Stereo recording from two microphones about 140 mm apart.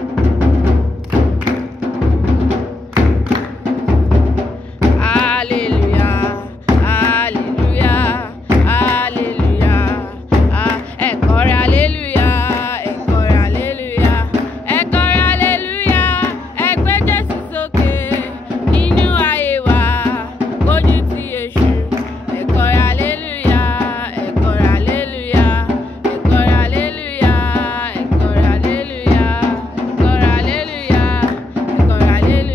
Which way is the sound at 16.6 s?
15° left (ahead or behind).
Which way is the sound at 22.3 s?
15° left (ahead or behind).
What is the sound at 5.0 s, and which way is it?
Music, 10° left (ahead or behind).